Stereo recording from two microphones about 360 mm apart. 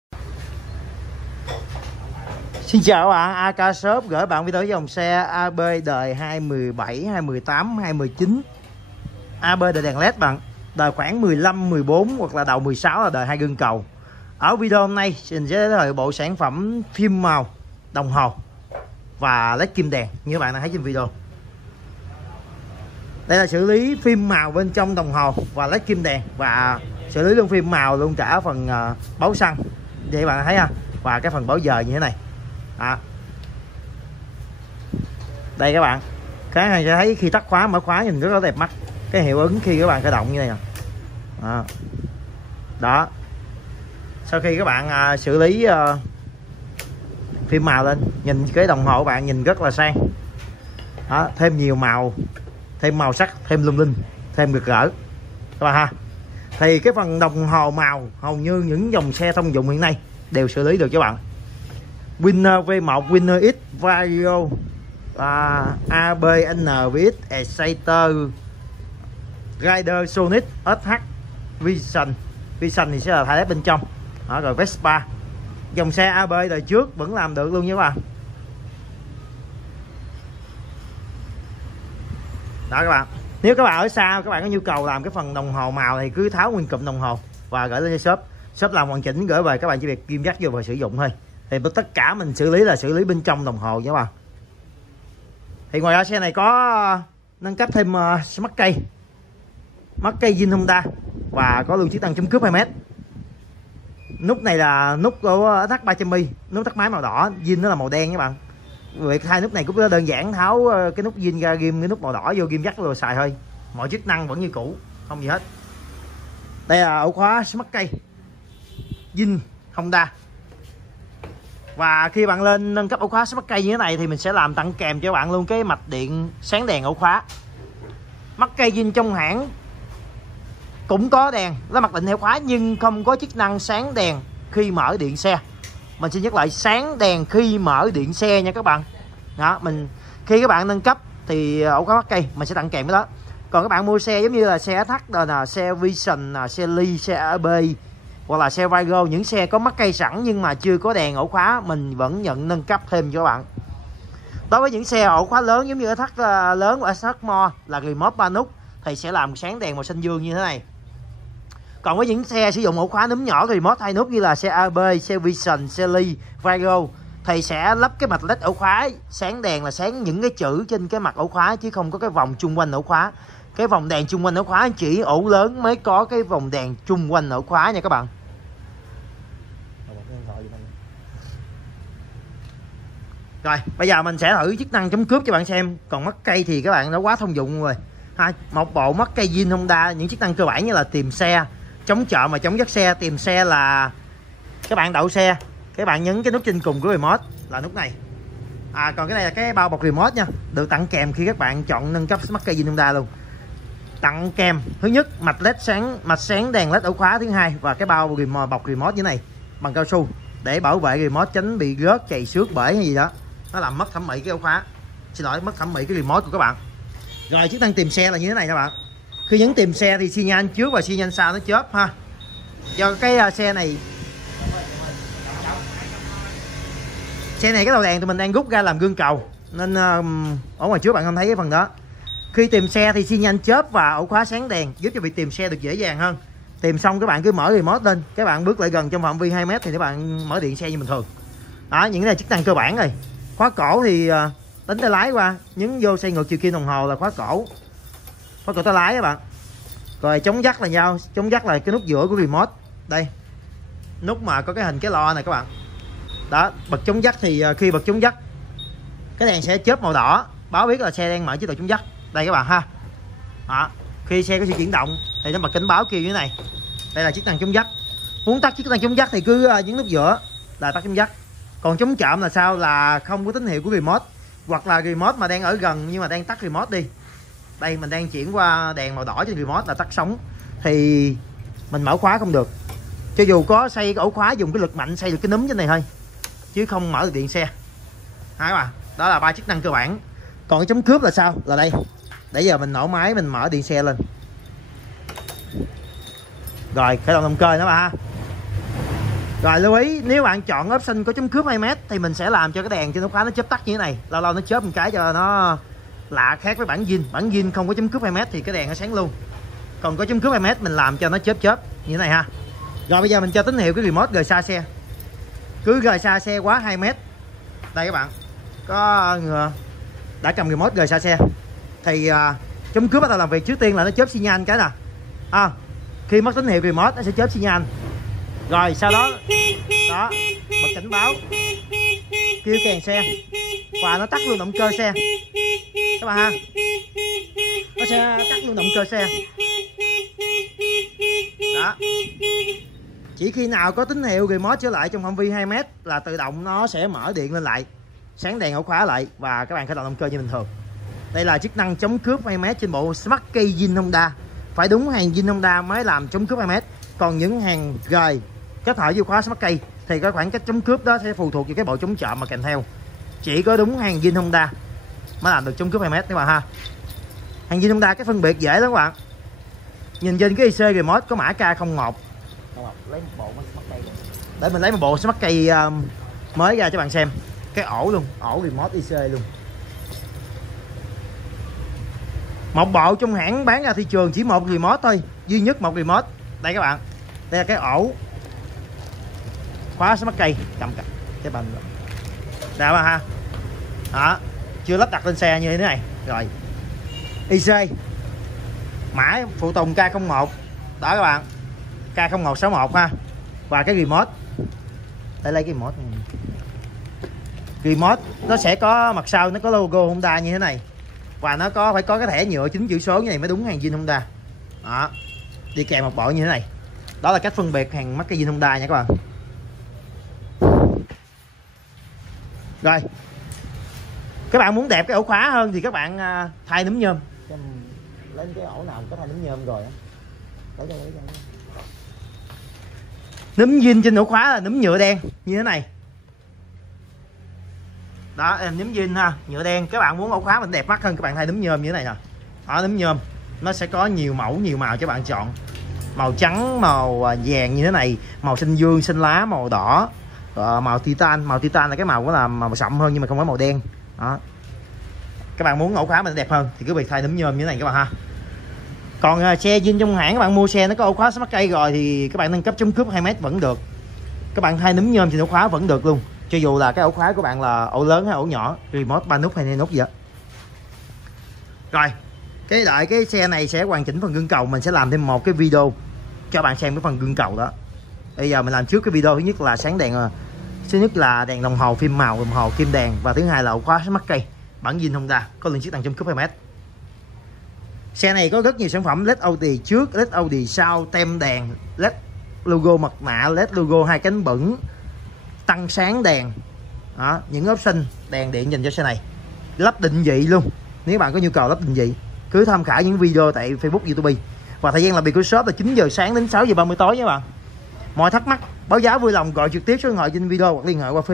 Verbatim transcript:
Xin chào bạn, a ca Shop gửi bạn video dòng xe a bê đời hai mười bảy, hai mười tám, hai mười chín. a bê đời đèn led bạn, đời khoảng mười lăm, mười bốn hoặc là đầu mười sáu là đời hai gương cầu. Ở video hôm nay mình sẽ giới thiệu bộ sản phẩm phim màu đồng hồ và led kim đèn như các bạn đã thấy trên video. Đây là xử lý phim màu bên trong đồng hồ và led kim đèn, và xử lý luôn phim màu luôn cả phần uh, báo xăng vậy bạn thấy ha, và cái phần báo giờ như thế này. À. Đây các bạn, cái này sẽ thấy khi tắt khóa mở khóa nhìn rất là đẹp mắt, cái hiệu ứng khi các bạn khởi động như này nè. À. Đó, sau khi các bạn uh, xử lý uh, phim màu lên, nhìn cái đồng hồ của bạn nhìn rất là sang. Đó, thêm nhiều màu, thêm màu sắc, thêm lung linh, thêm rực rỡ các bạn ha. Thì cái phần đồng hồ màu hầu như những dòng xe thông dụng hiện nay đều xử lý được các bạn. Winner V một, Winner X, Vario, uh, a bê en vê ích, Exciter, Rider, Sonic, ét hát, Vision. Vision thì sẽ là thải led bên trong. Đó, rồi Vespa. Dòng xe a bê đời trước vẫn làm được luôn nha các bạn. Đó các bạn, nếu các bạn ở xa, các bạn có nhu cầu làm cái phần đồng hồ màu thì cứ tháo nguyên cụm đồng hồ và gửi lên shop. Shop làm hoàn chỉnh gửi về, các bạn chỉ việc kim dắt vô và sử dụng thôi. Thì tất cả mình xử lý là xử lý bên trong đồng hồ nha các bạn. Thì ngoài ra xe này có nâng cấp thêm uh, smart key, smart key zin Honda, và có luôn chức năng chấm cướp hai mét. Nút này là nút của ét hát ba trăm i, nút tắt máy màu đỏ, zin nó là màu đen các bạn. Việc hai nút này cũng đơn giản, tháo cái nút zin ra, ghim cái nút màu đỏ vô, ghim dắt rồi xài thôi. Mọi chức năng vẫn như cũ, không gì hết. Đây là ổ khóa smart key zin Honda. Và khi bạn lên nâng cấp ổ khóa smart key như thế này thì mình sẽ làm tặng kèm cho bạn luôn cái mạch điện sáng đèn ổ khóa. Smart key zin trong hãng cũng có đèn lá mặt định ổ khóa nhưng không có chức năng sáng đèn khi mở điện xe. Mình xin nhắc lại, sáng đèn khi mở điện xe nha các bạn. Đó, mình khi các bạn nâng cấp thì ổ khóa smart key mình sẽ tặng kèm cái đó. Còn các bạn mua xe giống như là xe ét hát rồi nè, xe Vision, xe Ly, xe a bê hoặc là xe Vario, những xe có mắc cây sẵn nhưng mà chưa có đèn ổ khóa, mình vẫn nhận nâng cấp thêm cho các bạn. Đối với những xe ổ khóa lớn giống như ét hát lớn của ét hát Mo là remote ba nút thì sẽ làm sáng đèn màu xanh dương như thế này. Còn với những xe sử dụng ổ khóa núm nhỏ remote hai nút như là xe a bê, xe Vision, xe Ly, Vario thì sẽ lắp cái mạch led ổ khóa, sáng đèn là sáng những cái chữ trên cái mặt ổ khóa chứ không có cái vòng chung quanh ổ khóa. Cái vòng đèn chung quanh ổ khóa chỉ ổ lớn mới có cái vòng đèn chung quanh ổ khóa nha các bạn. Rồi bây giờ mình sẽ thử chức năng chấm cướp cho bạn xem. Còn mắt cây thì các bạn đã quá thông dụng rồi. Hai một bộ mắt cây zin Honda, những chức năng cơ bản như là tìm xe, chống chợ mà chống dắt xe. Tìm xe là các bạn đậu xe, các bạn nhấn cái nút trên cùng của remote là nút này. À còn cái này là cái bao bọc remote nha, được tặng kèm khi các bạn chọn nâng cấp smart key zin Honda luôn. Tặng kèm thứ nhất mạch led sáng, mạch sáng đèn led ổ khóa thứ hai, và cái bao bọc remote như này bằng cao su để bảo vệ remote tránh bị rớt, chày xước, bể hay gì đó nó làm mất thẩm mỹ cái ổ khóa. Xin lỗi, mất thẩm mỹ cái remote của các bạn. Rồi chức năng tìm xe là như thế này các bạn. Khi nhấn tìm xe thì xi nhan trước và xi nhan sau nó chớp ha. Do cái uh, xe này xe này cái đầu đèn thì mình đang rút ra làm gương cầu nên uh, ở ngoài trước bạn không thấy cái phần đó. Khi tìm xe thì xi nhan chớp và ổ khóa sáng đèn giúp cho việc tìm xe được dễ dàng hơn. Tìm xong các bạn cứ mở remote lên, các bạn bước lại gần trong phạm vi hai mét thì các bạn mở điện xe như bình thường. Đó, những cái này chức năng cơ bản rồi. Khóa cổ thì đánh tay lái qua, nhấn vô xoay ngược chiều kim đồng hồ là khóa cổ. Khóa cổ tay lái các bạn. Rồi chống dắt là nhau, chống dắt là cái nút giữa của remote. Đây. Nút mà có cái hình cái lo này các bạn. Đó, bật chống dắt thì khi bật chống dắt cái đèn sẽ chớp màu đỏ báo biết là xe đang mở chế độ chống dắt. Đây các bạn ha. Đó. Khi xe có sự chuyển động thì nó bật cảnh báo kêu như thế này. Đây là chức năng chống dắt. Muốn tắt chức năng chống dắt thì cứ nhấn nút giữa là tắt chống dắt. Còn chống chạm là sao? Là không có tín hiệu của remote, hoặc là remote mà đang ở gần nhưng mà đang tắt remote đi. Đây mình đang chuyển qua đèn màu đỏ trên remote là tắt sóng, thì mình mở khóa không được. Cho dù có xoay cái ổ khóa, dùng cái lực mạnh xoay được cái núm trên này thôi, chứ không mở được điện xe. Hai các bạn, đó là ba chức năng cơ bản. Còn cái chống cướp là sao? Là đây. Để giờ mình nổ máy, mình mở điện xe lên. Rồi khởi động động cơ nữa mà ha. Rồi lưu ý, nếu bạn chọn option có chống cướp hai mét thì mình sẽ làm cho cái đèn trên ổ khóa nó chớp tắt như thế này. Lâu lâu nó chớp một cái cho nó lạ, khác với bản zin. Bản zin không có chống cướp hai mét thì cái đèn nó sáng luôn. Còn có chống cướp hai mét mình làm cho nó chớp chớp như thế này ha. Rồi bây giờ mình cho tín hiệu cái remote rời xa xe. Cứ rời xa xe quá hai mét. Đây các bạn, có đã cầm remote rời xa xe thì uh, chống cướp bắt đầu làm việc. Trước tiên là nó chớp xi nhan cái nè. À, khi mất tín hiệu remote nó sẽ chớp xi nhan. Rồi sau đó đó bật cảnh báo, kêu kèn xe, và nó tắt luôn động cơ xe các bạn ha. Nó sẽ tắt luôn động cơ xe đó. Chỉ khi nào có tín hiệu remote trở lại trong phạm vi hai mét là tự động nó sẽ mở điện lên lại, sáng đèn ổ khóa lại, và các bạn khởi động động cơ như bình thường. Đây là chức năng chống cướp hai mét trên bộ Smart Key zin Honda. Phải đúng hàng zin Honda mới làm chống cướp hai mét. Còn những hàng rời kết hợp với khóa Smart Key thì cái khoảng cách chống cướp đó sẽ phụ thuộc vào cái bộ chống chạm mà kèm theo. Chỉ có đúng hàng zin Honda mới làm được chống cướp hai mét các bạn ha. Hàng zin Honda cái phân biệt dễ lắm các bạn. Nhìn trên cái i xê remote có mã K không một. Lấy một bộ Smart Key. Để mình lấy một bộ Smart Key um, mới ra cho bạn xem. Cái ổ luôn, ổ remote i xê luôn. Một bộ trong hãng bán ra thị trường chỉ một remote thôi, duy nhất một remote. Đây các bạn, đây là cái ổ khóa Smart Key, cầm cặp cái bằng đã mà ha. Đó, chưa lắp đặt lên xe như thế này. Rồi i xê mã phụ tùng K không một đó các bạn, K không một sáu một ha. Và cái remote, đây lấy cái remote này. Remote nó sẽ có mặt sau nó có logo Honda như thế này, và nó có phải có cái thẻ nhựa chín chữ số như này mới đúng hàng zin Honda. Đó, đi kèm một bộ như thế này. Đó là cách phân biệt hàng marca zin Honda nha các bạn. Rồi các bạn muốn đẹp cái ổ khóa hơn thì các bạn thay núm nhôm. Lên cái ổ nào có thay núm nhôm rồi á. Núm zin trên ổ khóa là núm nhựa đen như thế này. Đó, núm zin ha, nhựa đen. Các bạn muốn ổ khóa mình đẹp mắt hơn các bạn thay núm nhôm như thế này nè. Đó, núm nhôm nó sẽ có nhiều mẫu nhiều màu cho bạn chọn. Màu trắng, màu vàng như thế này, màu xanh dương, xanh lá, màu đỏ, màu titan. Màu titan là cái màu có là màu sậm hơn nhưng mà không có màu đen. Đó, các bạn muốn ổ khóa mình đẹp hơn thì cứ việc thay núm nhôm như thế này các bạn ha. Còn uh, xe zin trong hãng các bạn mua xe nó có ổ khóa Smart Key rồi thì các bạn nâng cấp chống cướp hai mét vẫn được. Các bạn thay núm nhôm thì ổ khóa vẫn được luôn, cho dù là cái ổ khóa của bạn là ổ lớn hay ổ nhỏ, remote ba nút hay hai nút gì đó. Rồi cái đợi cái xe này sẽ hoàn chỉnh phần gương cầu, mình sẽ làm thêm một cái video cho bạn xem cái phần gương cầu đó. Bây giờ mình làm trước cái video thứ nhất là sáng đèn, thứ nhất là đèn đồng hồ phim màu, đồng hồ kim đèn, và thứ hai là ổ khóa Smart Key bản zin Honda có liên chức năng chống cướp hai mét. Xe này có rất nhiều sản phẩm led ô đê trước, led ô đê sau, tem đèn, led logo mặt nạ, led logo hai cánh bẩn, tăng sáng đèn. Đó, những option đèn điện dành cho xe này, lắp định vị luôn. Nếu bạn có nhu cầu lắp định vị cứ tham khảo những video tại Facebook, YouTube. Và thời gian làm việc của shop là chín giờ sáng đến sáu giờ ba mươi tối nha bạn. Mọi thắc mắc báo giá vui lòng gọi trực tiếp số điện thoại trên video hoặc liên hệ qua Facebook.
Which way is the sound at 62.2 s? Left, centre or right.
Centre.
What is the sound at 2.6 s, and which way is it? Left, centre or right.
A woman's voice, centre.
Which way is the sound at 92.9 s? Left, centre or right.
Centre.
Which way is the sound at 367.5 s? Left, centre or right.
Centre.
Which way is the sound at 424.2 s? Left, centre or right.
Centre.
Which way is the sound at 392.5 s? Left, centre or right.
Centre.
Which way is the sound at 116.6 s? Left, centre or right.
Centre.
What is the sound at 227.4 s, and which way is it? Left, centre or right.
Speech, centre.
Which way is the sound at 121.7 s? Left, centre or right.
Centre.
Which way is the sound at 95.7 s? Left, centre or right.
Centre.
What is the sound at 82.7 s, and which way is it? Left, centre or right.
A man's voice, centre.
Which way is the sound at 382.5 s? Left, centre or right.
Centre.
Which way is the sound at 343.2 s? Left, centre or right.
Centre.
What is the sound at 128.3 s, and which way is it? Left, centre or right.
A man's voice, centre.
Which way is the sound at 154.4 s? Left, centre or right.
Centre.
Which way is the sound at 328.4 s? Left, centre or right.
Centre.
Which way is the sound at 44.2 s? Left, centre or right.
Centre.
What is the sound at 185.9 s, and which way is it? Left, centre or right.
A man's voice, centre.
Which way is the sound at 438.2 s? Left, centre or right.
Centre.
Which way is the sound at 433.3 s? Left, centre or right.
Centre.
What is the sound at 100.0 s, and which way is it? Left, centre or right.
Speech, centre.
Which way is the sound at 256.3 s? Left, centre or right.
Centre.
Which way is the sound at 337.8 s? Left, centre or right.
Right.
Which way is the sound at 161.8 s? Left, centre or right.
Centre.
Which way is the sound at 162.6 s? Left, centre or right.
Centre.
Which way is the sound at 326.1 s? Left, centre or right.
Centre.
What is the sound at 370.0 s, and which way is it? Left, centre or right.
A man's voice, centre.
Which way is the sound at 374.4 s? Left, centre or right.
Centre.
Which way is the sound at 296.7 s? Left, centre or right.
Centre.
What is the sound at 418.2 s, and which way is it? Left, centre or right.
Speech, centre.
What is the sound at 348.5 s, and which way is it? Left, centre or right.
A man's voice, centre.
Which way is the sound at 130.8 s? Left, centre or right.
Centre.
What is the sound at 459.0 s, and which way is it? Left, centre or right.
A man's voice, centre.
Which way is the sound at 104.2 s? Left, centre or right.
Centre.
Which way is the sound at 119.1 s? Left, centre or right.
Centre.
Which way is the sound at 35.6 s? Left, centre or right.
Centre.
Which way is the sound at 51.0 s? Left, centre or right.
Centre.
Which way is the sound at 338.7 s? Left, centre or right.
Centre.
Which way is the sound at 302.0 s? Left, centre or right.
Centre.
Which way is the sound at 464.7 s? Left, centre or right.
Centre.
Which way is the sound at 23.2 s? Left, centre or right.
Centre.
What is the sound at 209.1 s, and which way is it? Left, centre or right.
Speech, centre.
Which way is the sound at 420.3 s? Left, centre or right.
Centre.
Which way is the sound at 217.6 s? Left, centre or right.
Centre.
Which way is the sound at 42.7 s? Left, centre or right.
Centre.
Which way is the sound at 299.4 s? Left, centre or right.
Centre.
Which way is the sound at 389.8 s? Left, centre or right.
Centre.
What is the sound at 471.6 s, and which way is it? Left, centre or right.
A man's voice, centre.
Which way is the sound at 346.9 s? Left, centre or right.
Centre.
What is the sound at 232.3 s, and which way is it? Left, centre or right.
Speech, centre.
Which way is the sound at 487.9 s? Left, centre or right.
Centre.